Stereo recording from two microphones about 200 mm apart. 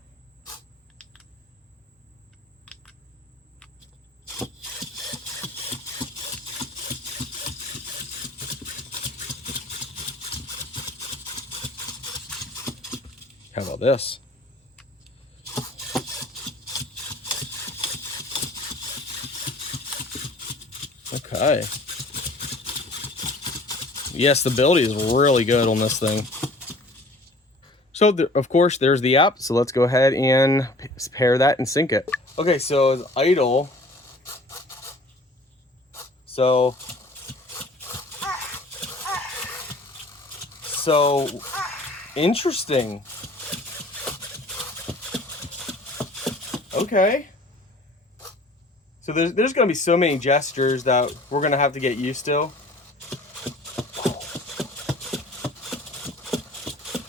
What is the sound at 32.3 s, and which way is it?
Speech, 30° left (ahead or behind).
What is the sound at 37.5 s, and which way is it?
Wood, 15° left (ahead or behind).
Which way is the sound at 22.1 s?
30° left (ahead or behind).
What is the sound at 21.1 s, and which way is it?
Speech, 35° left (ahead or behind).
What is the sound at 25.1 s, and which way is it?
Speech, 35° left (ahead or behind).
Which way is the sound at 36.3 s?
30° left (ahead or behind).